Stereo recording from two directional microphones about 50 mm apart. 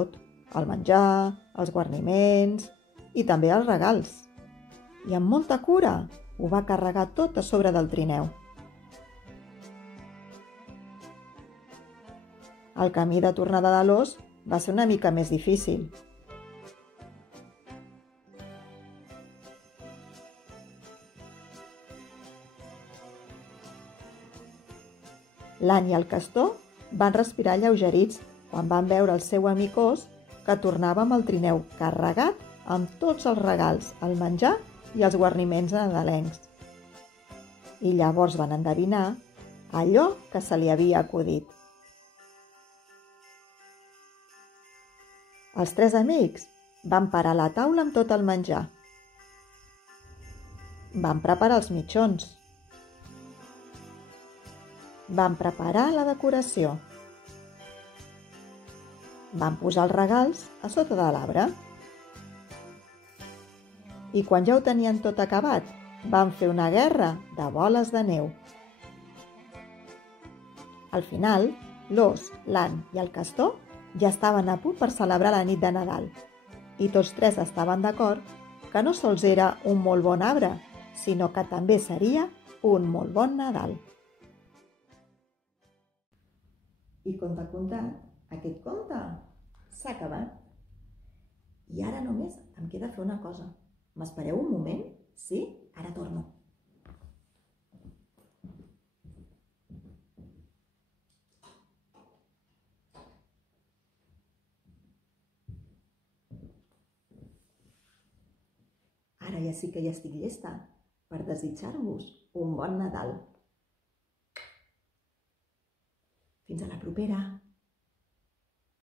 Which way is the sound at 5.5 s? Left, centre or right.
Left.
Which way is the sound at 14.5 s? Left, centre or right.
Left.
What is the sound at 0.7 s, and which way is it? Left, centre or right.
Speech, left.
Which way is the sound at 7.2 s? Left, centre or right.
Left.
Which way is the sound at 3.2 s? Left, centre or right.
Left.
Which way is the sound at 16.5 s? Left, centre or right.
Centre.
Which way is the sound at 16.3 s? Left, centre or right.
Left.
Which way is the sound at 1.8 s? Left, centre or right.
Left.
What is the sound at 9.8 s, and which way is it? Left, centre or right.
Music, centre.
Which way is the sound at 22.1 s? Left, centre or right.
Centre.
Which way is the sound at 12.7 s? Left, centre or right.
Left.